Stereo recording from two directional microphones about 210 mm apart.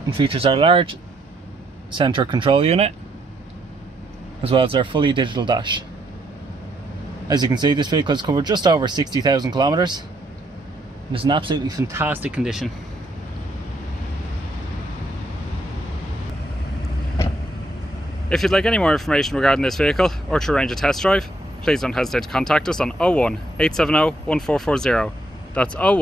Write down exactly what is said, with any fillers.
It features our large centre control unit, as well as our fully digital dash. As you can see, this vehicle has covered just over sixty thousand kilometres and is in absolutely fantastic condition. If you'd like any more information regarding this vehicle or to arrange a test drive, please don't hesitate to contact us on oh one, eight seven oh, one four four zero. That's oh one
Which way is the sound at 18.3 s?
Centre (ahead or behind).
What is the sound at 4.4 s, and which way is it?
Speech, 25° right (ahead or behind).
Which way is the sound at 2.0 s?
20° right (ahead or behind).